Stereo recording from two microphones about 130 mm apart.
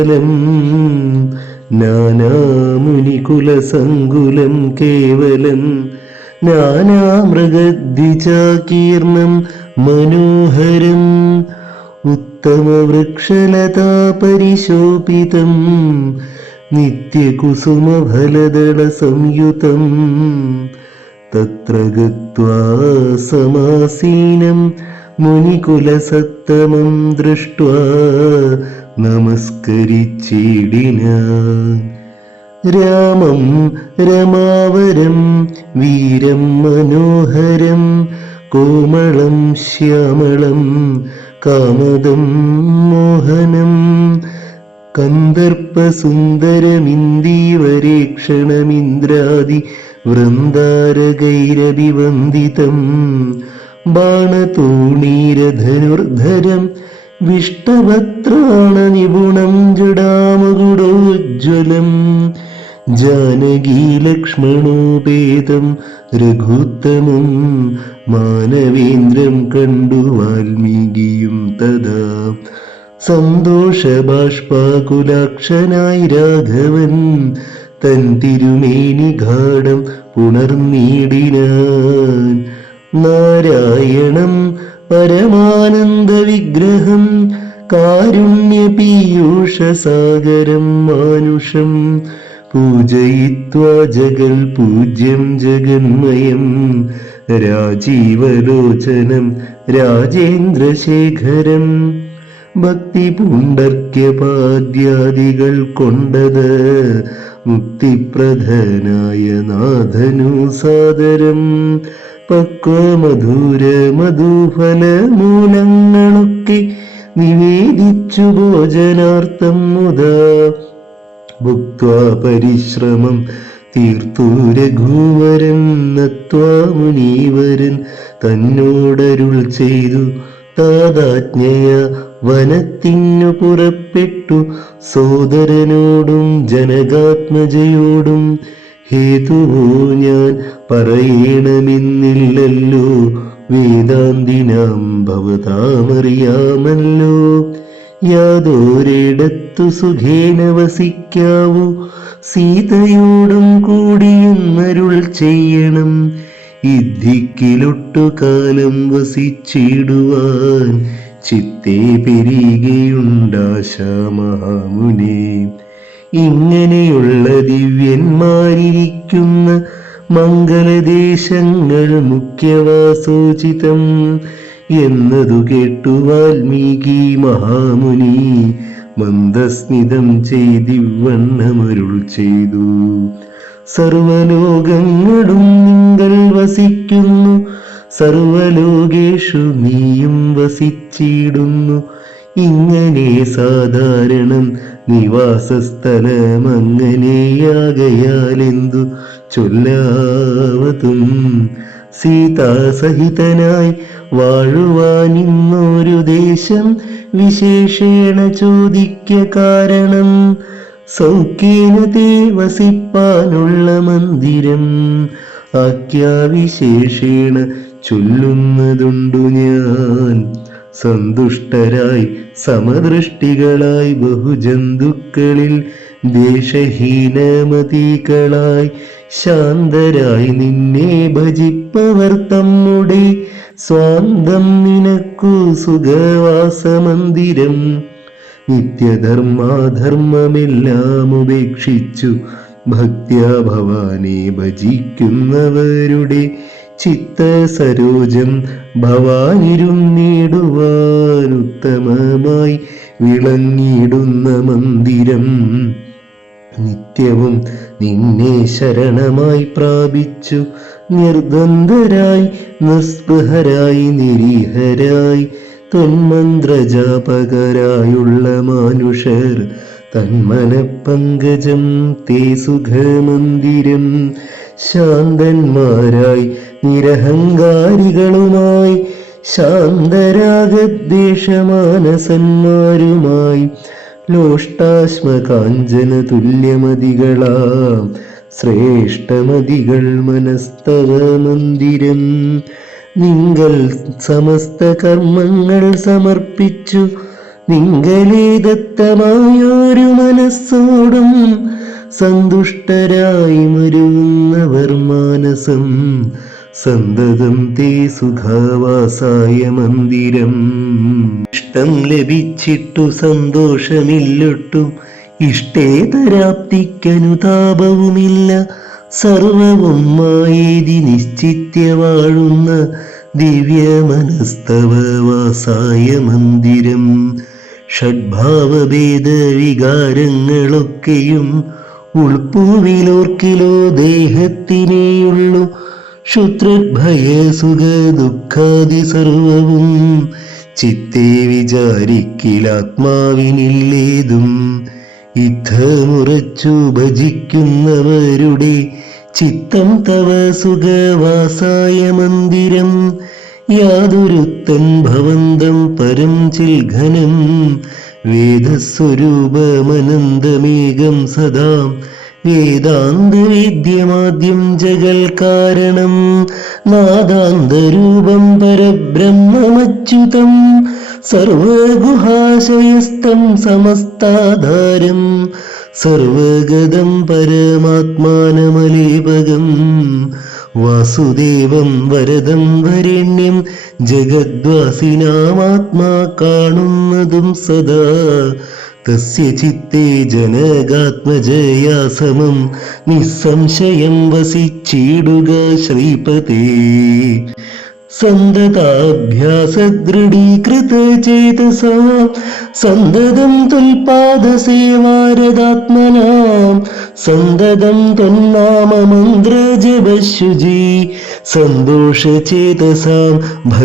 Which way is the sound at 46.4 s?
30° right (ahead or behind).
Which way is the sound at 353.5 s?
40° right (ahead or behind).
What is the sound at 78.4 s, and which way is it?
Mantra, 30° right (ahead or behind).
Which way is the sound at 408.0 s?
55° right (ahead or behind).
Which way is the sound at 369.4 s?
40° right (ahead or behind).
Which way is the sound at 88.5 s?
30° right (ahead or behind).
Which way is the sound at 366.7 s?
40° right (ahead or behind).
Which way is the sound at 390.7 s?
35° right (ahead or behind).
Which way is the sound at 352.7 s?
25° right (ahead or behind).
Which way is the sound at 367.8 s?
40° right (ahead or behind).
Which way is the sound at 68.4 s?
30° right (ahead or behind).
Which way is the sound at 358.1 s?
40° right (ahead or behind).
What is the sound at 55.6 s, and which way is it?
Mantra, 30° right (ahead or behind).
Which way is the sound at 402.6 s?
45° right (ahead or behind).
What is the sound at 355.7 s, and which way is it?
Mantra, 45° right (ahead or behind).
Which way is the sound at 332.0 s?
20° right (ahead or behind).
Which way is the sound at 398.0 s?
50° right (ahead or behind).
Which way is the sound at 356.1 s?
30° right (ahead or behind).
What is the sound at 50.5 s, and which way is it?
Mantra, 30° right (ahead or behind).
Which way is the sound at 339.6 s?
25° right (ahead or behind).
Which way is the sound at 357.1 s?
30° right (ahead or behind).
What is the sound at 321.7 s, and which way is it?
Mantra, 20° right (ahead or behind).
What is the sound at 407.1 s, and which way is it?
Mantra, 50° right (ahead or behind).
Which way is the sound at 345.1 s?
40° right (ahead or behind).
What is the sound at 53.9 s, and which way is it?
Music, 30° right (ahead or behind).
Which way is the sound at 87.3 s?
30° right (ahead or behind).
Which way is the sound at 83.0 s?
25° right (ahead or behind).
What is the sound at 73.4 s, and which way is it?
Mantra, 35° right (ahead or behind).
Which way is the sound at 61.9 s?
25° right (ahead or behind).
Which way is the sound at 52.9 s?
15° right (ahead or behind).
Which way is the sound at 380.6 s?
35° right (ahead or behind).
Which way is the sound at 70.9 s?
35° right (ahead or behind).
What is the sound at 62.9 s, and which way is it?
Music, 35° right (ahead or behind).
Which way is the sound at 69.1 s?
35° right (ahead or behind).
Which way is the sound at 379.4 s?
25° right (ahead or behind).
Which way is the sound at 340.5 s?
30° right (ahead or behind).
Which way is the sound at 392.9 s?
50° right (ahead or behind).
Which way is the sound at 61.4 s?
40° right (ahead or behind).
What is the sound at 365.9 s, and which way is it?
Music, 20° right (ahead or behind).